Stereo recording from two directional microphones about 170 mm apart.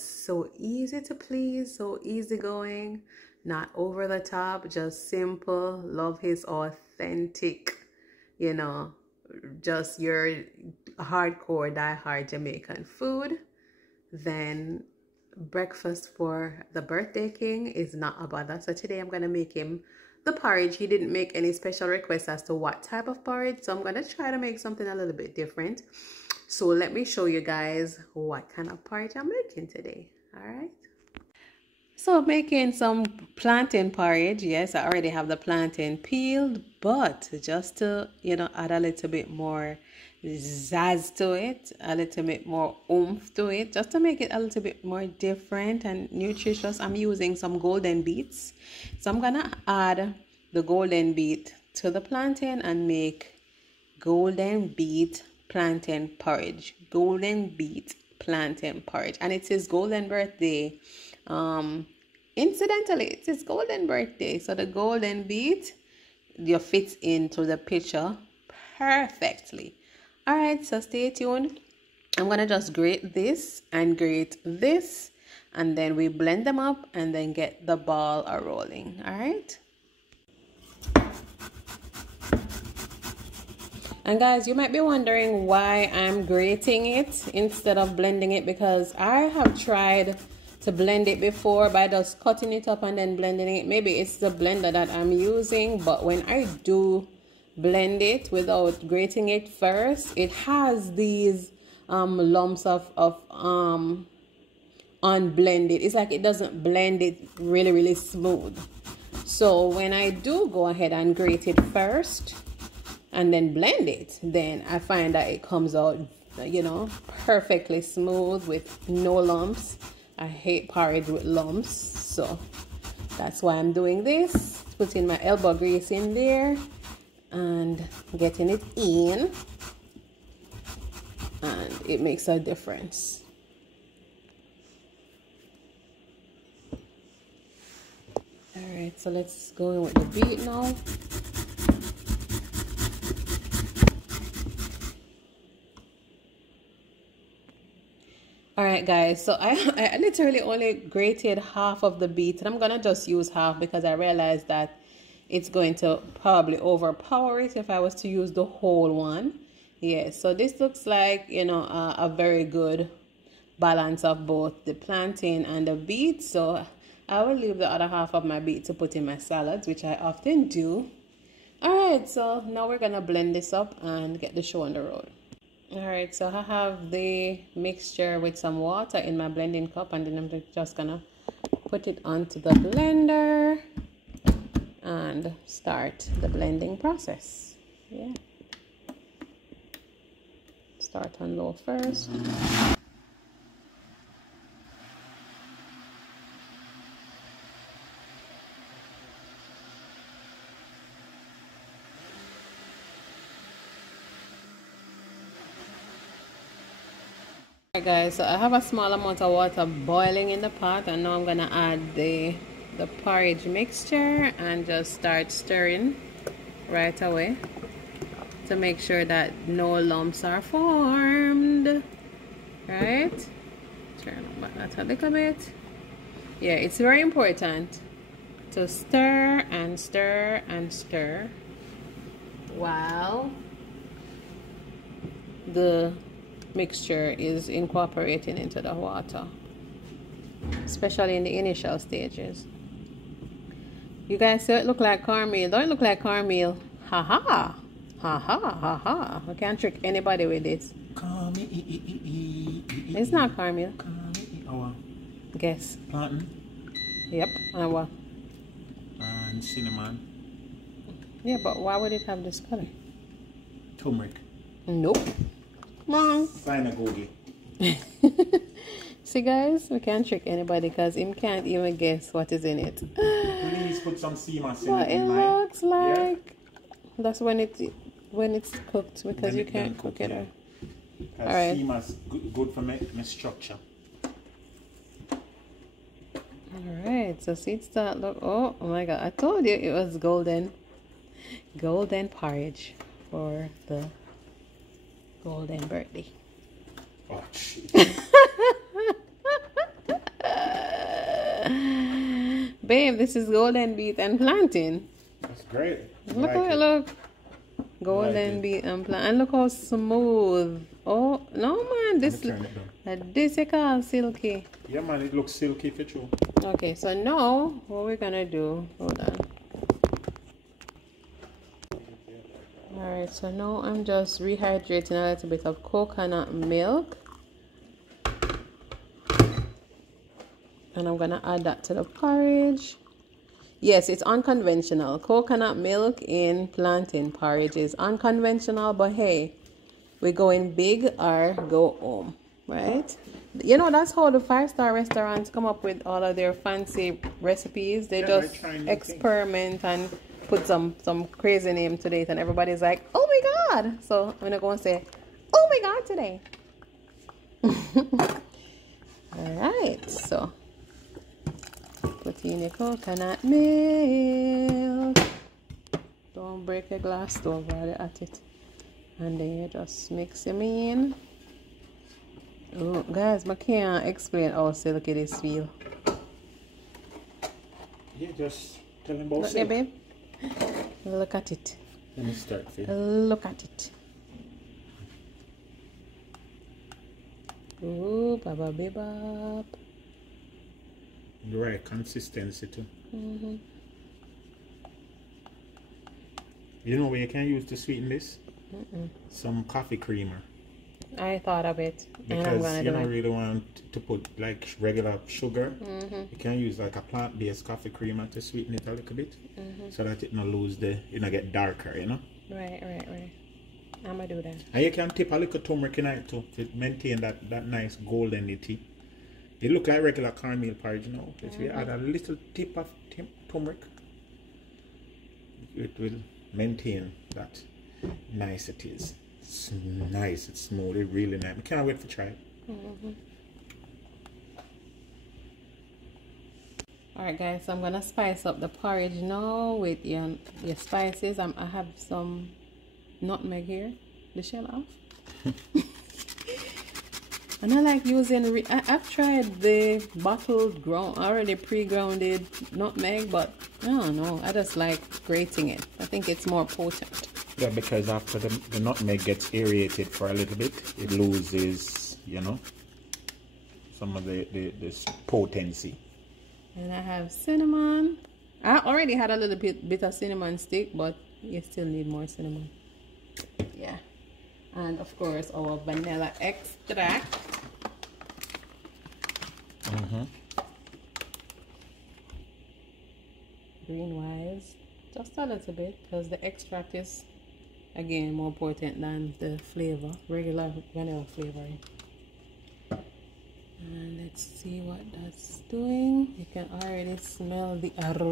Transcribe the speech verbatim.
so easy to please, so easygoing, not over the top, just simple. Love his authentic, you know, just your hardcore, die-hard Jamaican food. Then breakfast for the birthday king is not a bother. So today I'm going to make him the porridge. He didn't make any special requests as to what type of porridge, so I'm going to try to make something a little bit different. So let me show you guys what kind of porridge I'm making today. All right. So I'm making some plantain porridge. Yes, I already have the plantain peeled, but just to, you know, add a little bit more zazz to it, a little bit more oomph to it, just to make it a little bit more different and nutritious, I'm using some golden beets. So I'm gonna add the golden beet to the plantain and make golden beet plantain porridge. Golden beet plantain porridge, and it's his golden birthday. Um incidentally, it's his golden birthday, so the golden beet, you fits into the picture perfectly. All right, so stay tuned. I'm gonna just grate this and grate this, and then we blend them up and then get the ball a rolling. All right. And guys, you might be wondering why I'm grating it instead of blending it, because I have tried to blend it before by just cutting it up and then blending it. Maybe it's the blender that I'm using, but when I do blend it without grating it first, it has these um lumps of of um unblended. It's like it doesn't blend it really really smooth. So when I do go ahead and grate it first and then blend it, then I find that it comes out, you know, perfectly smooth with no lumps. I hate porridge with lumps, so that's why I'm doing this. Putting my elbow grease in there and getting it in, and it makes a difference. All right, so let's go in with the beet now. All right, guys, so I, I literally only grated half of the beet, and I'm gonna just use half because I realized that it's going to probably overpower it if I was to use the whole one. Yes, so this looks like, you know, uh, a very good balance of both the plantain and the beet. So I will leave the other half of my beet to put in my salads, which I often do. All right, so now we're gonna blend this up and get the show on the road. All right, so I have the mixture with some water in my blending cup, and then I'm just gonna put it onto the blender and start the blending process. Yeah, start on low first. Alright guys, so I have a small amount of water boiling in the pot, and now I'm gonna add the the porridge mixture and just start stirring right away to make sure that no lumps are formed. Right, turn back that a little bit. Yeah, it's very important to stir and stir and stir while the mixture is incorporating into the water, especially in the initial stages. You guys say it look like cornmeal. Don't it look like cornmeal? Ha ha, ha ha, ha ha. We can't trick anybody with this. It's not cornmeal. Guess. Plantain. Yep. And what? And cinnamon. Yeah, but why would it have this color? Turmeric. Nope. Wrong. Synagogue. See guys, we can't trick anybody because him can't even guess what is in it. Please put some sea moss in it. It looks like yeah. That's when it when it's cooked because when you it can't cook, cook it. Yeah. All right. Sea moss good, good for my, my structure. All right, so seeds start look. Oh, oh my God! I told you it was golden, golden porridge for the golden birthday. Oh shit. Babe, this is golden beet and plantain. That's great. I look like how it look. Golden like beet and plantain. And look how smooth. Oh, no man. This uh, this is called silky. Yeah man, it looks silky for sure. Okay, so now what we're gonna do, hold on. Alright, so now I'm just rehydrating a little bit of coconut milk. And I'm gonna add that to the porridge. Yes, it's unconventional. Coconut milk in plantain porridge is unconventional, but hey, we're going big or go home, right? You know, that's how the five-star restaurants come up with all of their fancy recipes. They yeah, just experiment and put some some crazy name to it, and everybody's like, oh my God. So I'm gonna go and say, oh my God today. All right, so put in your coconut milk. Don't break your glass stove while you're at it. And then you just mix them in. Oh, guys, I can't explain how silky this feel. Yeah, just tell them about it. Babe. Look at it. Let me start for you. Look at it. Oh, baba bebop. The right consistency too. Mm-hmm. You know what you can use to sweeten this? Mm-mm. Some coffee creamer. I thought of it. Because and I'm gonna you do don't it. really want to put like regular sugar. Mm-hmm. You can use like a plant-based coffee creamer to sweeten it a little bit. Mm-hmm. So that it not lose the, you know, get darker, you know? Right, right, right. I'm gonna do that. And you can tip a little turmeric in it too to maintain that, that nice golden tea. It look like regular cornmeal porridge, you know. If mm-hmm. you add a little tip of turmeric, it will maintain that nice it is. It's nice, it's smooth, it's really nice. I can't wait to try it. Mm-hmm. Alright guys, so I'm gonna spice up the porridge now with your, your spices. I'm, I have some nutmeg here. The shell off. And I like using, re I, I've tried the bottled, ground, already pre-grounded nutmeg, but I don't know, I just like grating it. I think it's more potent. Yeah, because after the, the nutmeg gets aerated for a little bit, it loses, you know, some of the, the, the potency. And I have cinnamon. I already had a little bit, bit of cinnamon stick, but you still need more cinnamon. Yeah. And of course our vanilla extract. Mm-hmm. Green wise, just a little bit, because the extract is again more potent than the flavor, regular vanilla flavoring. And let's see what that's doing. You can already smell the aroma.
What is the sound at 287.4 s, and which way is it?
Speech, 5° left (ahead or behind).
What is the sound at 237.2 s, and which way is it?
Speech, 30° left (ahead or behind).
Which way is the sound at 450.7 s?
35° right (ahead or behind).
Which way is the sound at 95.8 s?
30° right (ahead or behind).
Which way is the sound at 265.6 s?
15° left (ahead or behind).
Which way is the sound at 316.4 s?
20° left (ahead or behind).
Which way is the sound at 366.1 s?
25° right (ahead or behind).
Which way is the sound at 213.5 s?
40° left (ahead or behind).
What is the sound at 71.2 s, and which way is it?
A woman's voice, centre (ahead or behind).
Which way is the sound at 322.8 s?
25° right (ahead or behind).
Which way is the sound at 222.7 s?
65° left (ahead or behind).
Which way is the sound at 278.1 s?
25° left (ahead or behind).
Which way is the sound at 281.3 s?
10° left (ahead or behind).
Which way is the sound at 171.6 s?
40° right (ahead or behind).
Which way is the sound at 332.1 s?
30° right (ahead or behind).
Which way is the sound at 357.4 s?
20° right (ahead or behind).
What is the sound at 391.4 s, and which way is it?
Speech, 70° left (ahead or behind).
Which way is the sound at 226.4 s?
65° left (ahead or behind).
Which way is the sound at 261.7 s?
20° left (ahead or behind).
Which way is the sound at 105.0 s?
30° right (ahead or behind).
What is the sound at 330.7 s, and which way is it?
Speech, 35° right (ahead or behind).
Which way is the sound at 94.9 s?
30° right (ahead or behind).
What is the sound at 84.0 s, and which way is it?
Speech, 30° right (ahead or behind).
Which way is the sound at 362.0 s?
20° right (ahead or behind).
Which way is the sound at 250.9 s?
35° left (ahead or behind).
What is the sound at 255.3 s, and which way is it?
A woman's voice, 10° left (ahead or behind).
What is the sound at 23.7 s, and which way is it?
Speech, 15° left (ahead or behind).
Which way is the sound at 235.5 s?
35° left (ahead or behind).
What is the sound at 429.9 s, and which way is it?
Speech, 70° left (ahead or behind).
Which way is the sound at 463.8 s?
10° right (ahead or behind).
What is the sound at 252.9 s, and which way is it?
A woman's voice, 15° left (ahead or behind).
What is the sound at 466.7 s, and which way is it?
A woman's voice, 50° right (ahead or behind).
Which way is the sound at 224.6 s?
65° left (ahead or behind).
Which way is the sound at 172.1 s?
40° right (ahead or behind).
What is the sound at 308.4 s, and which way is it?
A woman's voice, centre (ahead or behind).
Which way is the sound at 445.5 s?
40° right (ahead or behind).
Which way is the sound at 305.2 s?
85° left.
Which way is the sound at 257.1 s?
10° left (ahead or behind).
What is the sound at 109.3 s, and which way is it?
A woman's voice, 25° right (ahead or behind).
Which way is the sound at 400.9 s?
10° right (ahead or behind).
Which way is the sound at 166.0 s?
45° right (ahead or behind).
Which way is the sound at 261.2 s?
10° left (ahead or behind).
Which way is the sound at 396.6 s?
60° left (ahead or behind).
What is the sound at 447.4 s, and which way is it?
Speech, 45° right (ahead or behind).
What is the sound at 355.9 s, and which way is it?
Speech, 15° right (ahead or behind).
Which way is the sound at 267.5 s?
10° left (ahead or behind).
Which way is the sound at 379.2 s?
25° right (ahead or behind).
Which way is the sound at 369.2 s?
25° right (ahead or behind).